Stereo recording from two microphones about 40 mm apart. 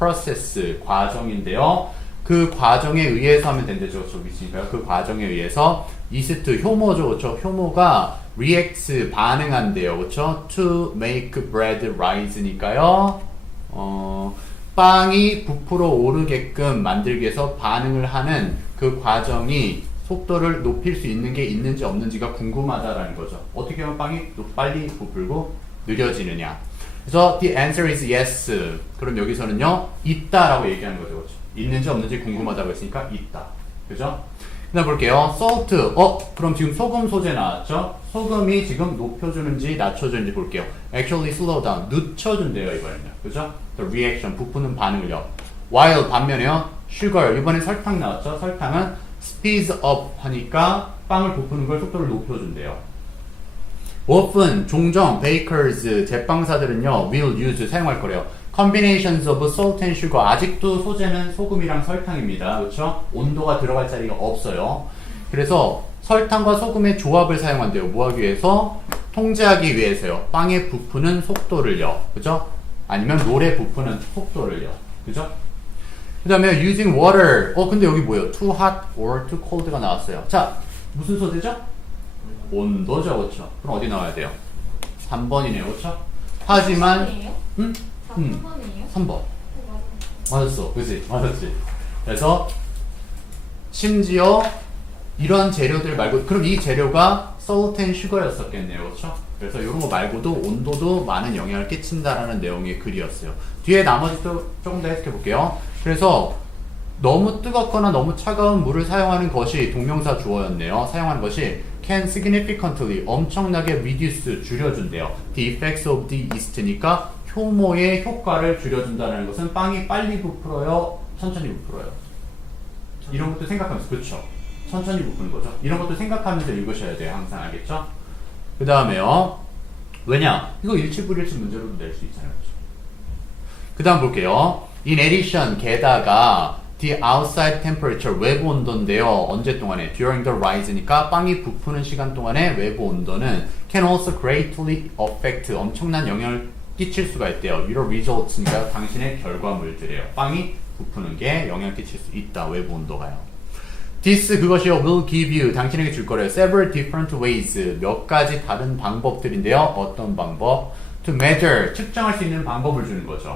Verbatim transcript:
process, 과정인데요. 그 과정에 의해서 하면 된대죠. 저기 있으니까 그 과정에 의해서 이스트 효모죠. 그렇죠? 효모가 reacts, 반응한대요. 그렇죠? to make bread rise니까요. 어, 빵이 부풀어 오르게끔 만들기 위해서 반응을 하는 그 과정이 속도를 높일 수 있는 게 있는지 없는지가 궁금하다라는 거죠. 어떻게 하면 빵이 또 빨리 부풀고 느려지느냐. 그래서 the answer is yes. 그럼 여기서는요, 있다라고 얘기하는 거죠. 그렇죠? 있는지 없는지 궁금하다고 했으니까 있다. 그죠? 그 다음 볼게요. salt. 어, 그럼 지금 소금 소재 나왔죠? 소금이 지금 높여주는지 낮춰주는지 볼게요. actually slow down. 늦춰준대요, 이번에는요. 그죠? the reaction, 부푸는 반응을요. while 반면에요. sugar. 이번에 설탕 나왔죠? 설탕은 speeds up 하니까 빵을 부푸는 걸 속도를 높여준대요. often, 종종, bakers, 제빵사들은요, will use, 사용할 거래요. combinations of salt and sugar. 아직도 소재는 소금이랑 설탕입니다. 그렇죠? 온도가 들어갈 자리가 없어요. 그래서 설탕과 소금의 조합을 사용한대요. 뭐 하기 위해서? 통제하기 위해서요. 빵에 부푸는 속도를요. 그죠? 아니면 롤에 부푸는 속도를요. 그죠? 그 다음에 using water. 어, 근데 여기 뭐예요? too hot or too cold가 나왔어요. 자, 무슨 소재죠? 온도죠. 그렇죠? 그럼 어디 나와야 돼요? 삼 번이네요. 그렇죠? 하지만 응? 응. 삼 번이에요? 삼 번. 어, 맞았어. 그치? 맞았지? 그래서 심지어 이런 재료들 말고, 그럼 이 재료가 salt and sugar였었겠네요. 그렇죠? 그래서 이런 거 말고도 온도도 많은 영향을 끼친다라는 내용의 글이었어요. 뒤에 나머지도 조금 더 해석해 볼게요. 그래서 너무 뜨겁거나 너무 차가운 물을 사용하는 것이 동명사 주어였네요. 사용하는 것이 can significantly, 엄청나게 reduce, 줄여준대요. the effects of the yeast니까 효모의 효과를 줄여준다는 것은 빵이 빨리 부풀어요? 천천히 부풀어요? 이런 것도 생각하면서, 그렇죠? 천천히 부푸는 거죠. 이런 것도 생각하면서 읽으셔야 돼요. 항상. 알겠죠? 그 다음에요. 왜냐? 이거 일치불일치 문제로도 낼 수 있잖아요. 그렇죠? 그 다음 볼게요. in addition, 게다가 the outside temperature, 외부 온도인데요. 언제 동안에? during the rise니까 빵이 부푸는 시간 동안에 외부 온도는 can also greatly affect, 엄청난 영향을 끼칠 수가 있대요. your results니까 당신의 결과물들이에요. 빵이 부푸는 게 영향을 끼칠 수 있다. 외부 온도가요. this, 그것이요, will give you, 당신에게 줄 거래요. several different ways, 몇 가지 다른 방법들인데요. 어떤 방법? to measure, 측정할 수 있는 방법을 주는 거죠.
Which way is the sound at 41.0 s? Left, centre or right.
Centre.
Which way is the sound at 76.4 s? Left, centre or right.
Left.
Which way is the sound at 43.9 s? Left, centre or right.
Centre.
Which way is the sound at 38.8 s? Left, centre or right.
Centre.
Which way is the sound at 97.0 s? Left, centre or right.
Left.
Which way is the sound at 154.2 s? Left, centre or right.
Centre.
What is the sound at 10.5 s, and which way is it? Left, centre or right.
A man's voice, left.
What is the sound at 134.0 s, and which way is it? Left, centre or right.
Speech, centre.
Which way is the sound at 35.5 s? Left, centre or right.
Left.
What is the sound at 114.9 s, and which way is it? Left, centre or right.
A man's voice, centre.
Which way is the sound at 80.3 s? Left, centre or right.
Left.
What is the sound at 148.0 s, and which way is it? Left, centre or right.
Speech, left.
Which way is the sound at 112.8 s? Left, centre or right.
Centre.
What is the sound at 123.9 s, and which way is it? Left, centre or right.
Speech, left.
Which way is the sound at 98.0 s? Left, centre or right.
Centre.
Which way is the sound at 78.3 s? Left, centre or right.
Left.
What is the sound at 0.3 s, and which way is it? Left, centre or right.
Speech, centre.